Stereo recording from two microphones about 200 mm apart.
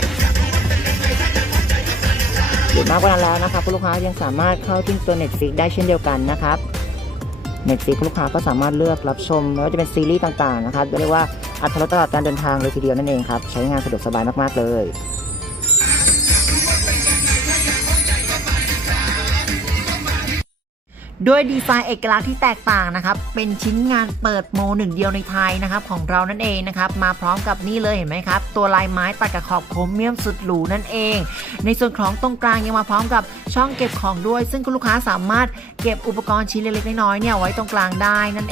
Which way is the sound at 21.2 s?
5° right (ahead or behind).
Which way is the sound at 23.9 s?
25° right (ahead or behind).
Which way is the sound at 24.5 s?
10° right (ahead or behind).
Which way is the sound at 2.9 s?
30° left (ahead or behind).